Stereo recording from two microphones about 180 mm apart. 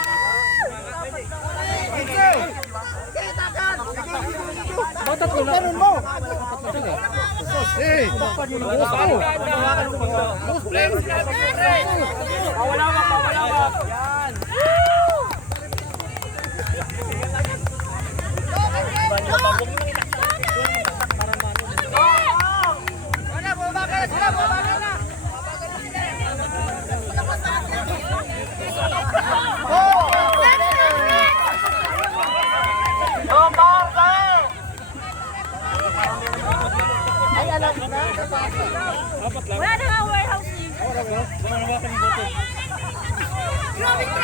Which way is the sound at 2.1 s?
55° left (ahead or behind).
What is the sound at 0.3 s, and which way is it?
Run, 15° right (ahead or behind).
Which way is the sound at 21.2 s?
20° right (ahead or behind).